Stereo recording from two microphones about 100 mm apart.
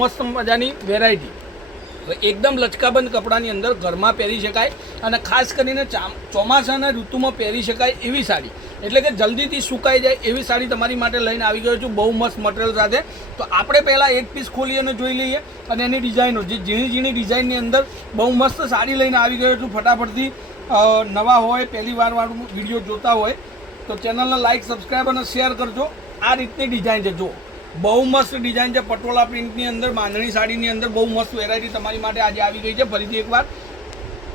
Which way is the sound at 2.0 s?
55° right (ahead or behind).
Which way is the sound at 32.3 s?
35° right (ahead or behind).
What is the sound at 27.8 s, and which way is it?
A man's voice, 90° right.